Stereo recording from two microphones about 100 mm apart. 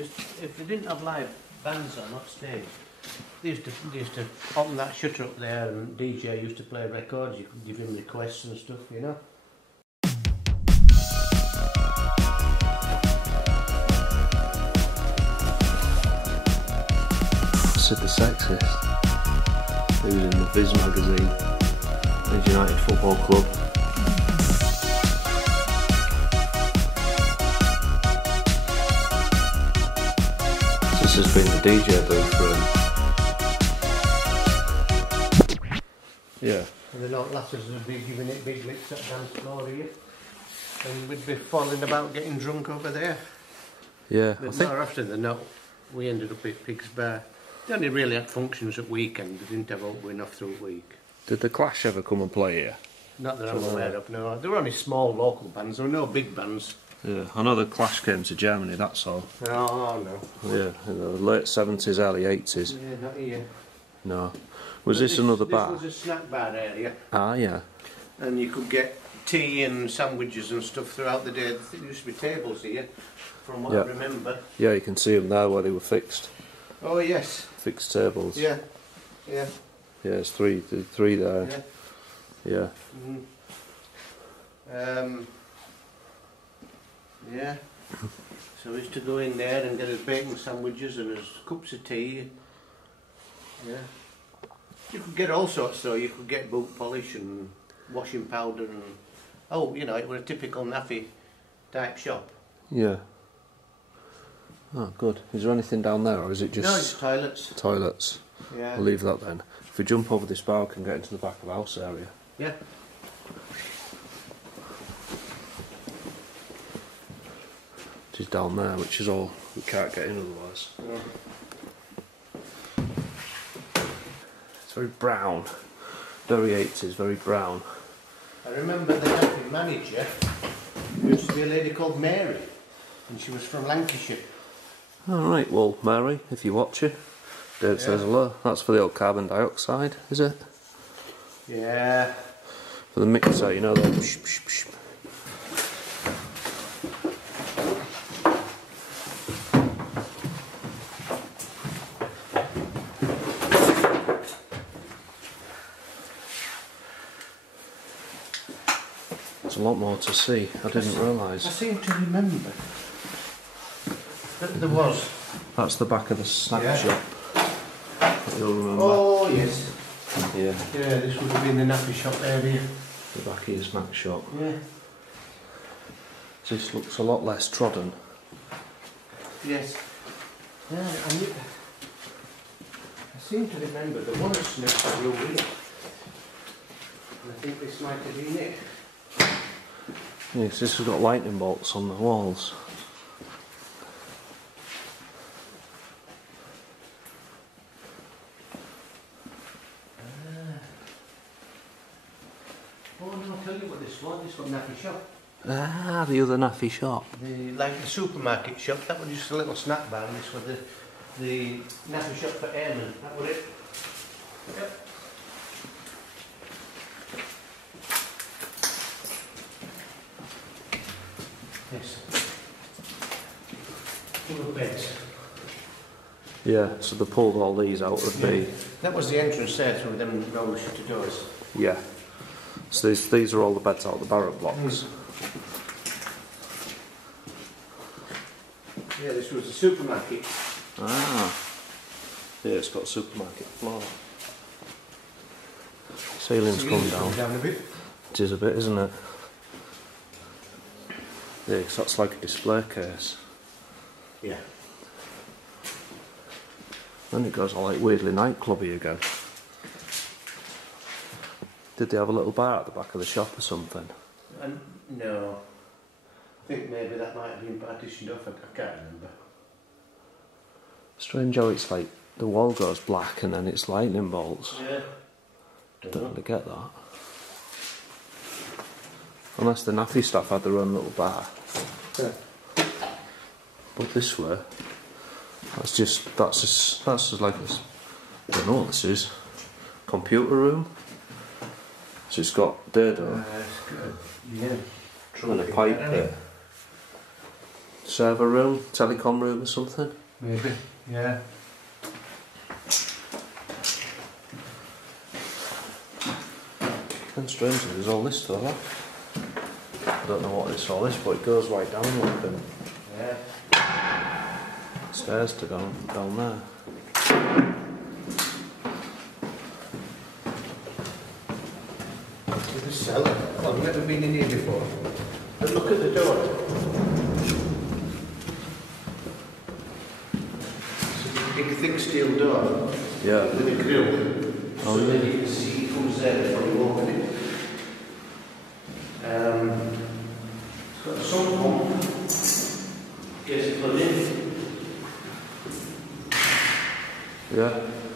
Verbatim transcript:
If they didn't have live bands on off stage, they used to they used to open that shutter up there, and D J used to play records. You could give him requests and stuff, you know. Sid the Sexist, who was in the Viz magazine, Leeds United Football Club. This has been the D J booth for him. Yeah. And the lot lasses would be giving it big licks at dance floor here, and we'd be falling about getting drunk over there. Yeah. But more often than not, we ended up at Pig's Bar. They only really had functions at weekend. They didn't have opening off through the week. Did the Clash ever come and play here? Not that I'm aware of, no. There were only small local bands. There were no big bands. Yeah, I know the Clash came to Germany, that's all. Oh, no. Yeah, in the late seventies, early eighties. Yeah, not here. No. Was this, this another bar? This was a snack bar area. Ah, yeah. And you could get tea and sandwiches and stuff throughout the day. There used to be tables here, from what yeah. I remember. Yeah, you can see them there where they were fixed. Oh, yes. Fixed tables. Yeah, yeah. Yeah, there's three, three there. Yeah. Yeah. Mm. Um... Yeah, so we used to go in there and get us bacon sandwiches and us cups of tea. Yeah, you could get all sorts though. You could get boot polish and washing powder and oh, you know, it was a typical naffy type shop. Yeah. Oh, good. Is there anything down there, or is it just? No, it's toilets. Toilets. Yeah. I'll leave that then. If we jump over this bar, we can get into the back of the house area. Yeah. Is down there, which is all we can't get in otherwise. Yeah. It's very brown, very eighties, very brown. I remember the deputy manager used to be a lady called Mary, and she was from Lancashire. Alright, well Mary, if you watch it, Dave yeah. says hello. That's for the old carbon dioxide, is it? Yeah. For the mixer, you know, the psh, psh, psh. There's a lot more to see, I didn't realise. I seem to remember that there was. That's the back of the snack yeah. shop. You'll remember. Oh yes. Yeah. Yeah, this would have been the nappy shop area. The back of your snack shop. Yeah. This looks a lot less trodden. Yes. Yeah, and you, I seem to remember the one sniff of your wheel. And I think this might have been it. Yes, this has got lightning bolts on the walls. Ah. Oh no, I'll tell you what this was. This was Naffy Shop. Ah, the other Naffy Shop. The, like the supermarket shop, that was just a little snack bar, and this was the, the Naffy Shop for airmen. That was it. Yep. Yes. Full of beds. Yeah, so they pulled all these out of yeah. the... That was the entrance there through them roller shutter doors. Yeah. So these, these are all the beds out of the barrack blocks. Mm. Yeah, this was a supermarket. Ah. Yeah, it's got a supermarket floor. Ceiling's come down. down a bit. It is a bit, isn't it? Yeah, because that's like a display case. Yeah. Then it goes all like weirdly nightclubby again. Did they have a little bar at the back of the shop or something? Um, no. I think maybe that might have been partitioned off, I can't remember. Strange how it's like the wall goes black and then it's lightning bolts. Yeah. Don't, Don't really get that. Unless the Naffy staff had their own little bar. Yeah. But this way, that's just, that's just, that's just like this. I don't know what this is. Computer room. So it's got dado. Uh, it's good. Yeah. And a pipe there. Server room, telecom room or something? Maybe, yeah. And strangely, there's all this to the left. I don't know what this all is, but it goes right down like them. Yeah. Stairs to go down there. There's a cellar. I've never been in here before. But look at the door. Big thick steel door. Yeah. With a grill. Oh, so yeah. You can see who's there before you open it. Um, it's got a sump pump. Gets it plugged in. Yeah.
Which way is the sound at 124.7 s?
40° right (ahead or behind).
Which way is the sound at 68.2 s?
25° right (ahead or behind).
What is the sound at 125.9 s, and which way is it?
Speech, 25° right (ahead or behind).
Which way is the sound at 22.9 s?
Centre (ahead or behind).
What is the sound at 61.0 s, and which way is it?
Speech, 35° right (ahead or behind).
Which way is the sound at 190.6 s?
20° right (ahead or behind).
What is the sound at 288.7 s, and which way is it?
Speech, 35° right (ahead or behind).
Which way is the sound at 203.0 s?
15° left (ahead or behind).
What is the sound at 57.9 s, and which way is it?
Speech, 25° right (ahead or behind).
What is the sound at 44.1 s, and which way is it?
Speech, 50° right (ahead or behind).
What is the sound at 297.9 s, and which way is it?
Speech, 5° right (ahead or behind).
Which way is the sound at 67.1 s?
50° right (ahead or behind).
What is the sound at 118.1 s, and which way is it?
Speech, 50° right (ahead or behind).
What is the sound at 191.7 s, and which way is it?
Speech, centre (ahead or behind).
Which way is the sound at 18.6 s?
Centre (ahead or behind).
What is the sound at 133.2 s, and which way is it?
Speech, 40° left (ahead or behind).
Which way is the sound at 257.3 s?
50° right (ahead or behind).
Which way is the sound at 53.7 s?
Centre (ahead or behind).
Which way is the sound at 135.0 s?
30° right (ahead or behind).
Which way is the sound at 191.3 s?
10° right (ahead or behind).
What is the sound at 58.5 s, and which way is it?
Speech, 40° right (ahead or behind).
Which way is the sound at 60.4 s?
45° right (ahead or behind).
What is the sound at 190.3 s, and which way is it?
Speech, 35° right (ahead or behind).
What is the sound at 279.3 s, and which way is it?
Speech, 40° right (ahead or behind).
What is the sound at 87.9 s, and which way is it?
Speech, 20° right (ahead or behind).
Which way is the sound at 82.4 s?
45° right (ahead or behind).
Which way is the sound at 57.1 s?
5° right (ahead or behind).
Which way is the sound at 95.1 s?
20° right (ahead or behind).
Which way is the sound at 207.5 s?
10° left (ahead or behind).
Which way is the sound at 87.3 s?
5° right (ahead or behind).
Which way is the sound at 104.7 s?
45° right (ahead or behind).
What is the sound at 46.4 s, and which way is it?
Speech, centre (ahead or behind).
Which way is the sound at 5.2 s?
30° left (ahead or behind).